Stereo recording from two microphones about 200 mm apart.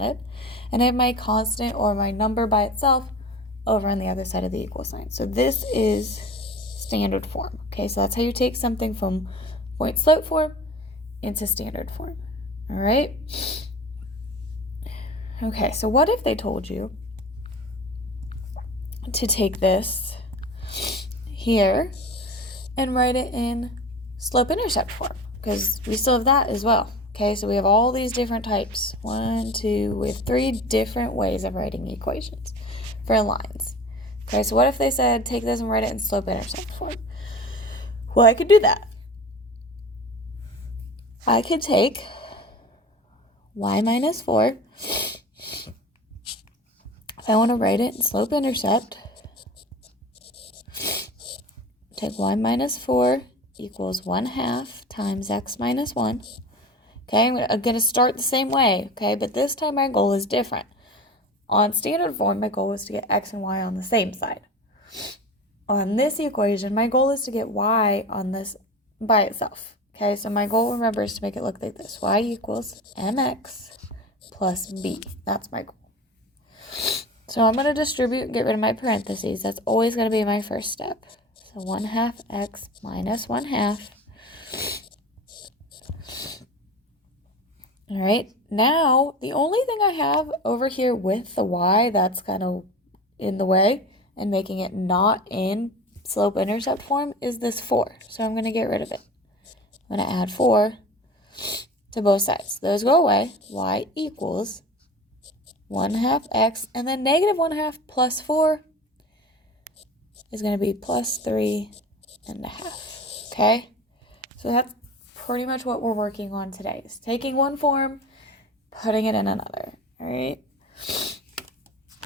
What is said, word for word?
and I have my constant or my number by itself over on the other side of the equal sign. So this is standard form. Okay, so that's how you take something from point slope form into standard form. All right. Okay, so what if they told you to take this here and write it in slope-intercept form? Because we still have that as well. Okay, so we have all these different types. One, two, we have three different ways of writing equations for lines. Okay, so what if they said take this and write it in slope-intercept form? Well, I could do that. I could take y minus four. If I want to write it in slope-intercept, take y minus four equals one half times x minus one. Okay, I'm going to start the same way, okay, but this time my goal is different. On standard form, my goal was to get x and y on the same side. On this equation, my goal is to get y on this by itself. Okay, so my goal, remember, is to make it look like this. Y equals mx plus b. That's my goal. So I'm going to distribute and get rid of my parentheses. That's always going to be my first step. So one half x minus one half. All right, now the only thing I have over here with the y that's kind of in the way and making it not in slope-intercept form is this four. So I'm going to get rid of it. I'm going to add four to both sides. Those go away. Y equals one half x, and then negative one half plus four is going to be plus three and a half. Okay, so that's pretty much what we're working on today, is taking one form, putting it in another. All right.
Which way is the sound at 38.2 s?
65° left (ahead or behind).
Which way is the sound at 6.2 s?
25° left (ahead or behind).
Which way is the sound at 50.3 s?
25° left (ahead or behind).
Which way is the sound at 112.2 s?
25° left (ahead or behind).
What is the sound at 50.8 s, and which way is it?
Sneeze, 20° left (ahead or behind).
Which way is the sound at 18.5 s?
40° left (ahead or behind).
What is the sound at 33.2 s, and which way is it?
A woman's voice, 45° left (ahead or behind).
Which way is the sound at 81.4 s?
25° left (ahead or behind).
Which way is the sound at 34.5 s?
25° left (ahead or behind).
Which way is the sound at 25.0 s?
35° left (ahead or behind).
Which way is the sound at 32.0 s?
55° left (ahead or behind).